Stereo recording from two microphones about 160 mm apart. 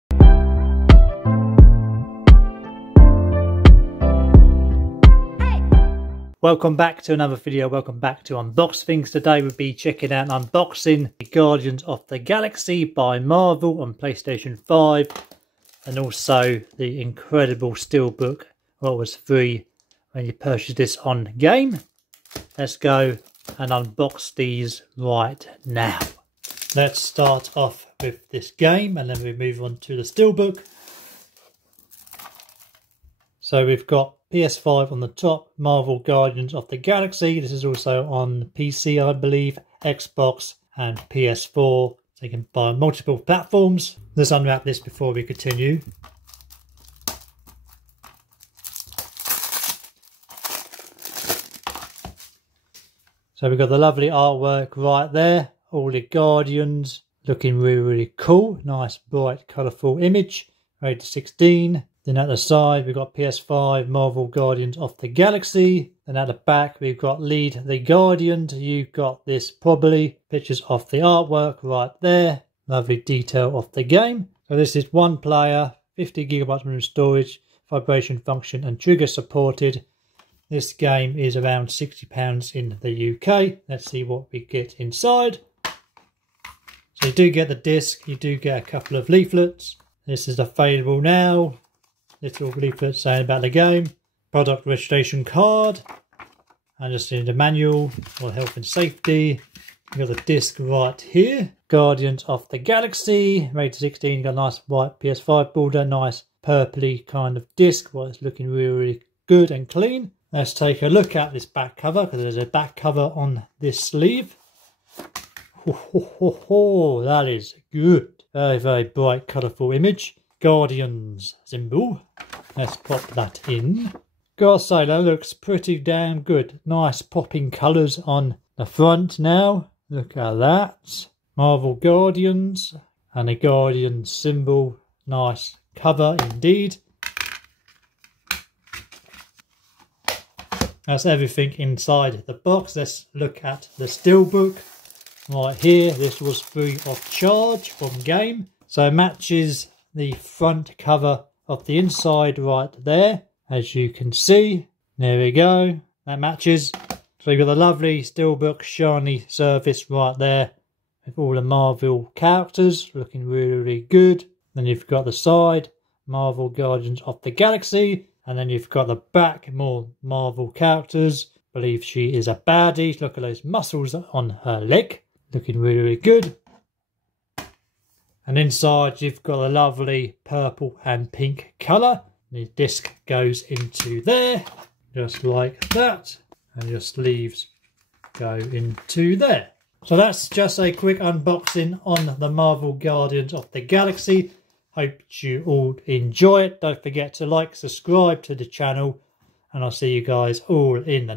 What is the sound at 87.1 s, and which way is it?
Speech, 50° right (ahead or behind).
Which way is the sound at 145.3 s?
40° left (ahead or behind).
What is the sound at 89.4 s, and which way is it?
Speech, 50° right (ahead or behind).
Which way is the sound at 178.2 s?
55° left (ahead or behind).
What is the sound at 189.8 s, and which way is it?
Speech, 50° left (ahead or behind).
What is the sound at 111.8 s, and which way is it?
Speech, 50° left (ahead or behind).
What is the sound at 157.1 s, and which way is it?
Speech, 55° left (ahead or behind).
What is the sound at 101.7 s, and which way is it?
Speech, 30° right (ahead or behind).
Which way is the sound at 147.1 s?
60° left (ahead or behind).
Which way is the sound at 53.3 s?
35° right (ahead or behind).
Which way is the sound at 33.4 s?
40° right (ahead or behind).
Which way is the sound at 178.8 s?
45° left (ahead or behind).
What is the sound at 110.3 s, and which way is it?
Speech, 40° left (ahead or behind).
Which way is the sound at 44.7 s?
60° right (ahead or behind).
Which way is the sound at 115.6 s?
45° left (ahead or behind).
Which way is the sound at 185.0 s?
70° left (ahead or behind).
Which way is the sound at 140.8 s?
50° left (ahead or behind).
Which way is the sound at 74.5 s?
45° right (ahead or behind).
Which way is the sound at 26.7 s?
50° right (ahead or behind).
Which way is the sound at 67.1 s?
35° right (ahead or behind).